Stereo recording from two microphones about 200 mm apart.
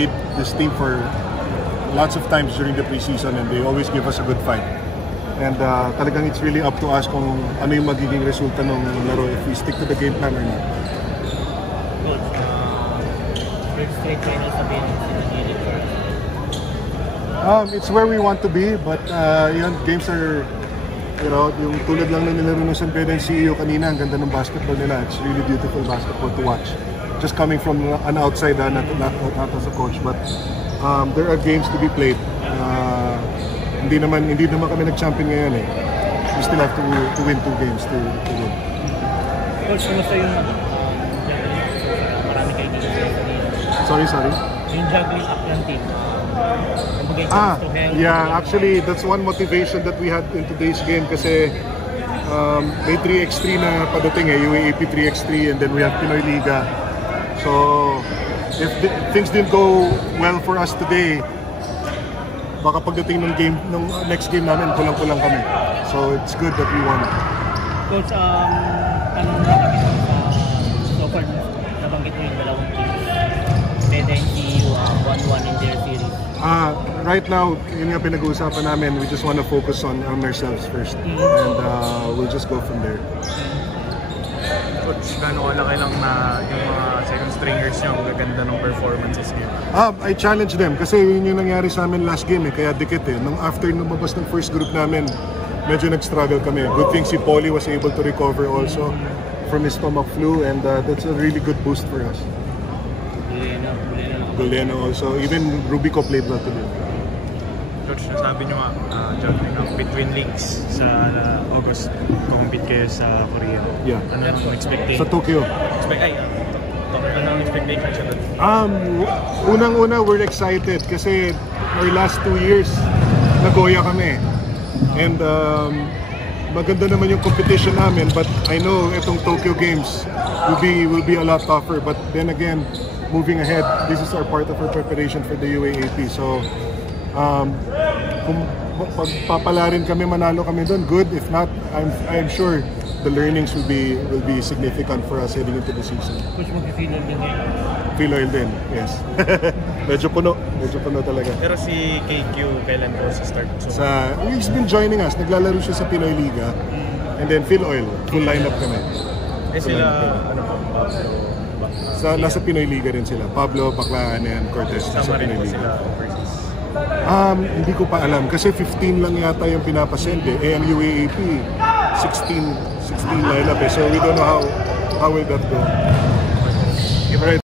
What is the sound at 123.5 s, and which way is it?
Speech, 5° right (ahead or behind).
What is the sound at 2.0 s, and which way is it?
A man's voice, 10° right (ahead or behind).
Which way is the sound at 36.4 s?
Centre (ahead or behind).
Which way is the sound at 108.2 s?
25° right (ahead or behind).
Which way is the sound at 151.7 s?
90° right.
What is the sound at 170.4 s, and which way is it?
Speech, 30° left (ahead or behind).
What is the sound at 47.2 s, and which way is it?
Speech, 5° right (ahead or behind).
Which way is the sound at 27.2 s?
5° right (ahead or behind).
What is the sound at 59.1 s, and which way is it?
Speech, 5° right (ahead or behind).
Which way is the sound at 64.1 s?
5° right (ahead or behind).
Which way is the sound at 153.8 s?
5° right (ahead or behind).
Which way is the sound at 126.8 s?
5° right (ahead or behind).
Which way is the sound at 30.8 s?
5° right (ahead or behind).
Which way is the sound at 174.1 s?
5° right (ahead or behind).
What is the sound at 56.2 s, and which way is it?
Speech, centre (ahead or behind).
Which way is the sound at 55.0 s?
15° right (ahead or behind).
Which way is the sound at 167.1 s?
5° right (ahead or behind).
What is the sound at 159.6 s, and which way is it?
A man's voice, 30° right (ahead or behind).